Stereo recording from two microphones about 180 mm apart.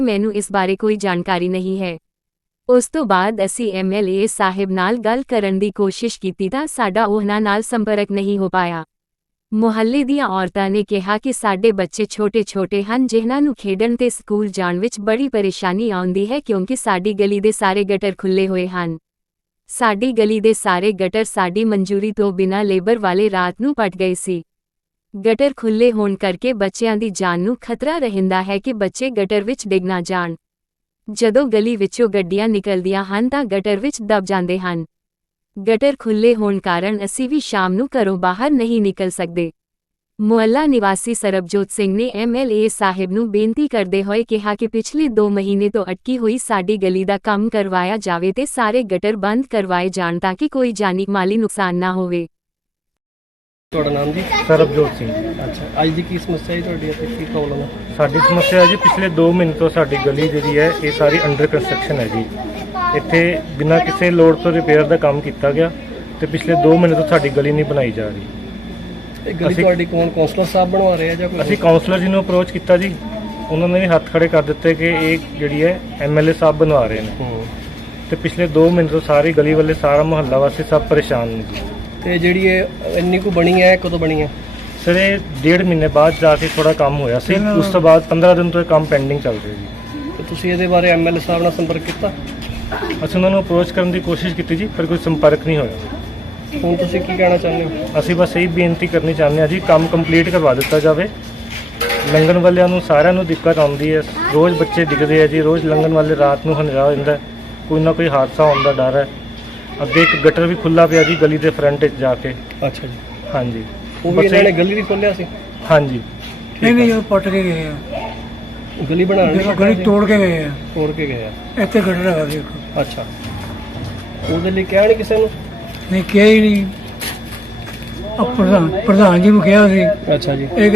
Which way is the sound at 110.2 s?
Centre (ahead or behind).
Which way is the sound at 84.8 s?
5° left (ahead or behind).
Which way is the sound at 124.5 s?
50° right (ahead or behind).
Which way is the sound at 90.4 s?
50° right (ahead or behind).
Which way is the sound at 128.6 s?
5° left (ahead or behind).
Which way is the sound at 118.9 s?
55° right (ahead or behind).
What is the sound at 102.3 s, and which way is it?
Speech, centre (ahead or behind).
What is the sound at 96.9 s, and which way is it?
Speech, 50° right (ahead or behind).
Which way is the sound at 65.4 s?
5° right (ahead or behind).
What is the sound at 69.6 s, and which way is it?
Speech, 60° right (ahead or behind).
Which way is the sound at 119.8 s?
Centre (ahead or behind).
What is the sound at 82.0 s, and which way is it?
Speech, 60° right (ahead or behind).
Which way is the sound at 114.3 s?
55° right (ahead or behind).